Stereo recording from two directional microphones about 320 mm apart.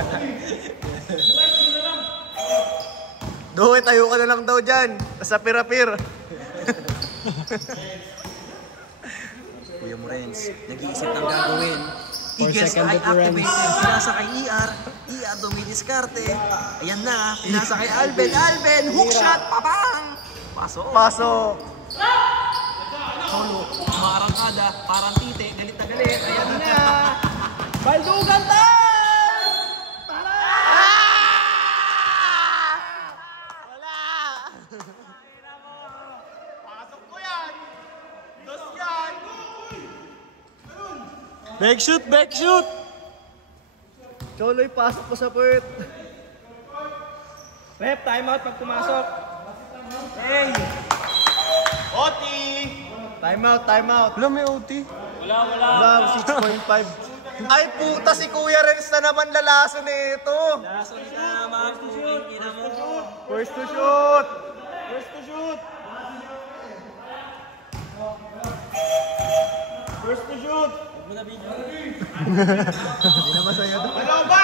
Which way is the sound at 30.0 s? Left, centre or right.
Right.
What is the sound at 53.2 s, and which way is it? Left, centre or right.
Speech, right.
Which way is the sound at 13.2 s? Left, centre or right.
Left.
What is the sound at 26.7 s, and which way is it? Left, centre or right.
Music, right.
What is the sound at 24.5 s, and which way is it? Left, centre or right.
Basketball bounce, right.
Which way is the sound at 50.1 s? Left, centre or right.
Centre.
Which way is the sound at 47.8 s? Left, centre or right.
Right.